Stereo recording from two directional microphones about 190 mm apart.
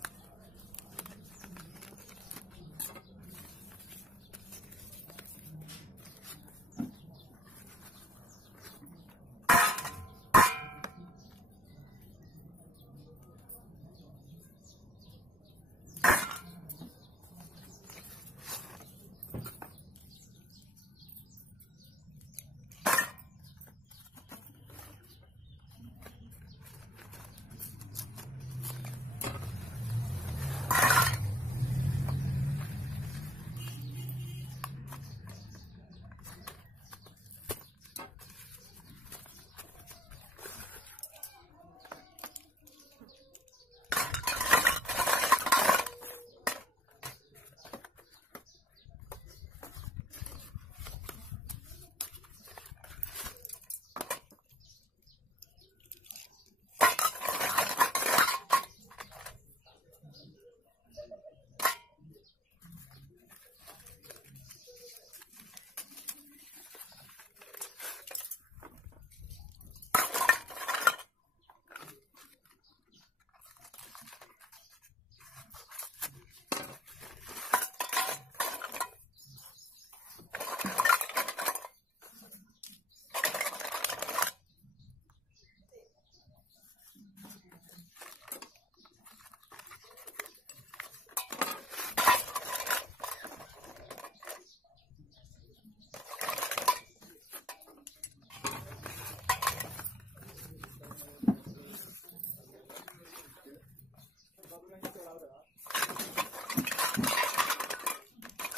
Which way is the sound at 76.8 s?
Centre (ahead or behind).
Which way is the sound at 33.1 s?
Centre (ahead or behind).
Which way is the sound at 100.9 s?
25° right (ahead or behind).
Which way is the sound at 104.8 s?
20° left (ahead or behind).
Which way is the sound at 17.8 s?
Centre (ahead or behind).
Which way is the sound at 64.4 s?
Centre (ahead or behind).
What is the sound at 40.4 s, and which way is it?
Dog, 10° left (ahead or behind).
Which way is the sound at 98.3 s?
Centre (ahead or behind).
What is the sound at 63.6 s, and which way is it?
Dog, centre (ahead or behind).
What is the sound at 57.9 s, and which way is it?
Dishes, 5° left (ahead or behind).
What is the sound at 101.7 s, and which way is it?
Dog, 15° left (ahead or behind).